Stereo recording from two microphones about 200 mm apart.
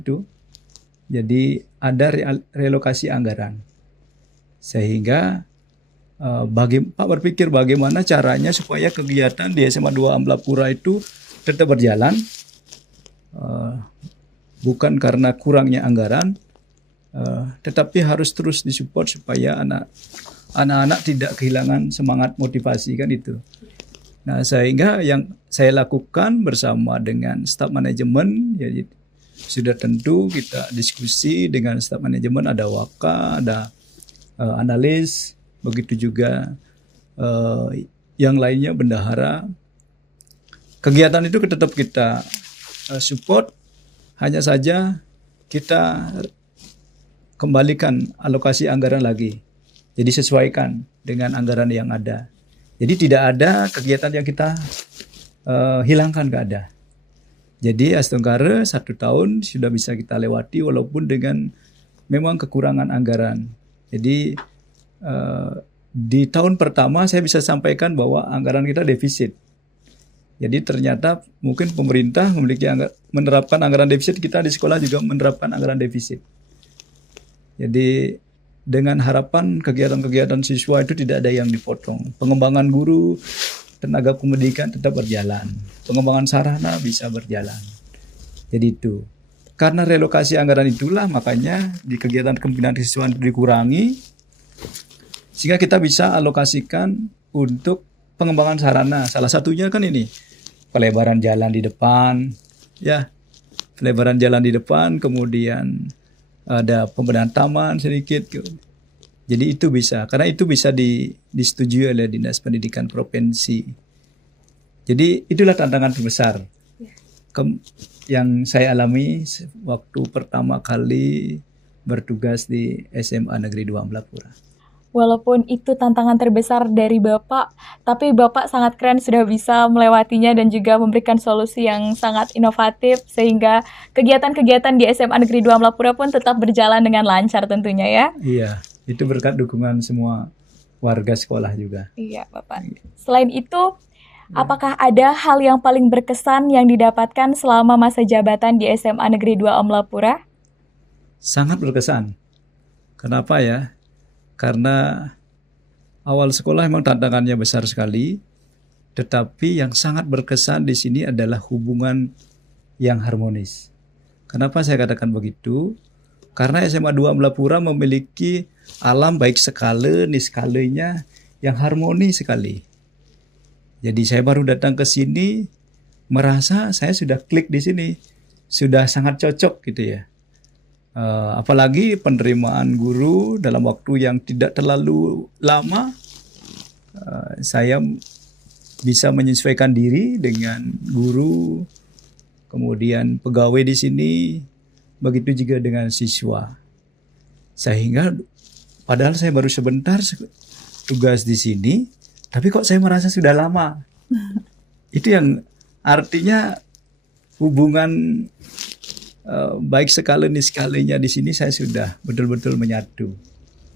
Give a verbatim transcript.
Itu. Jadi ada relokasi anggaran. Sehingga uh, bagi, Pak berpikir bagaimana caranya supaya kegiatan di S M A dua Amblapura itu tetap berjalan. Uh, bukan karena kurangnya anggaran, uh, tetapi harus terus disupport supaya anak anak-anak tidak kehilangan semangat motivasi, kan itu. Nah, sehingga yang saya lakukan bersama dengan staf manajemen, ya, sudah tentu kita diskusi dengan staf manajemen, ada waka, ada uh, analis, begitu juga uh, yang lainnya, bendahara. Kegiatan itu tetap kita uh, support, hanya saja kita kembalikan alokasi anggaran lagi. Jadi sesuaikan dengan anggaran yang ada. Jadi tidak ada kegiatan yang kita uh, hilangkan, nggak ada. Jadi Astungkare satu tahun sudah bisa kita lewati walaupun dengan memang kekurangan anggaran. Jadi uh, di tahun pertama saya bisa sampaikan bahwa anggaran kita defisit. Jadi ternyata mungkin pemerintah memiliki anggar- menerapkan anggaran defisit, kita di sekolah juga menerapkan anggaran defisit. Jadi dengan harapan kegiatan-kegiatan siswa itu tidak ada yang dipotong. Pengembangan guru, tenaga pendidikan tetap berjalan. Pengembangan sarana bisa berjalan. Jadi itu. Karena relokasi anggaran itulah makanya di kegiatan pembinaan siswa dikurangi. Sehingga kita bisa alokasikan untuk pengembangan sarana. Salah satunya kan ini. Pelebaran jalan di depan. Ya, pelebaran jalan di depan. Kemudian ada pembenahan taman sedikit. Jadi itu bisa, karena itu bisa di, disetujui oleh Dinas Pendidikan Provinsi. Jadi itulah tantangan terbesar Kem, yang saya alami waktu pertama kali bertugas di S M A Negeri dua Amblapura. Walaupun itu tantangan terbesar dari Bapak, tapi Bapak sangat keren sudah bisa melewatinya dan juga memberikan solusi yang sangat inovatif sehingga kegiatan-kegiatan di S M A Negeri dua Amblapura pun tetap berjalan dengan lancar tentunya ya. Iya, itu berkat dukungan semua warga sekolah juga. Iya, Bapak. Selain itu, ya, apakah ada hal yang paling berkesan yang didapatkan selama masa jabatan di S M A Negeri dua Amblapura? Sangat berkesan. Kenapa ya? Karena awal sekolah memang tantangannya besar sekali, tetapi yang sangat berkesan di sini adalah hubungan yang harmonis. Kenapa saya katakan begitu? Karena S M A dua Amblapura memiliki alam baik skala, niskalanya yang harmonis sekali. Jadi saya baru datang ke sini, merasa saya sudah klik di sini, sudah sangat cocok gitu ya. Uh, apalagi penerimaan guru dalam waktu yang tidak terlalu lama, uh, saya bisa menyesuaikan diri dengan guru, kemudian pegawai di sini, begitu juga dengan siswa. Sehingga padahal saya baru sebentar tugas di sini, tapi kok saya merasa sudah lama. Itu yang artinya hubungan Uh, baik skala niskalanya di sini saya sudah betul-betul menyatu.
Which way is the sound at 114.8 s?
60° right (ahead or behind).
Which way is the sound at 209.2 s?
60° right (ahead or behind).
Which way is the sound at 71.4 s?
55° right (ahead or behind).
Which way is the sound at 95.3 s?
55° right (ahead or behind).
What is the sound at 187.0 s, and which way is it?
A man's voice, 55° right (ahead or behind).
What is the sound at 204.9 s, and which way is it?
Speech, 65° right (ahead or behind).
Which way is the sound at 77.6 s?
55° right (ahead or behind).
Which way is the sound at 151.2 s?
60° right (ahead or behind).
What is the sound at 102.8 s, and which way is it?
Speech, 60° right (ahead or behind).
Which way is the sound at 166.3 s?
60° right (ahead or behind).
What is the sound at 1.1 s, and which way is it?
Speech, 55° right (ahead or behind).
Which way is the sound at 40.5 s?
60° right (ahead or behind).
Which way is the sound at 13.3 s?
60° right (ahead or behind).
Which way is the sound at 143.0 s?
Centre (ahead or behind).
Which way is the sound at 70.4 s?
55° right (ahead or behind).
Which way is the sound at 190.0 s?
60° right (ahead or behind).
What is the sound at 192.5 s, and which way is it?
Speech, 55° right (ahead or behind).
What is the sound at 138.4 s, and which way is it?
Speech, 60° right (ahead or behind).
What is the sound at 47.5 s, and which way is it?
Speech, 60° right (ahead or behind).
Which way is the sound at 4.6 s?
55° right (ahead or behind).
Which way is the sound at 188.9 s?
60° right (ahead or behind).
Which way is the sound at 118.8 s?
50° right (ahead or behind).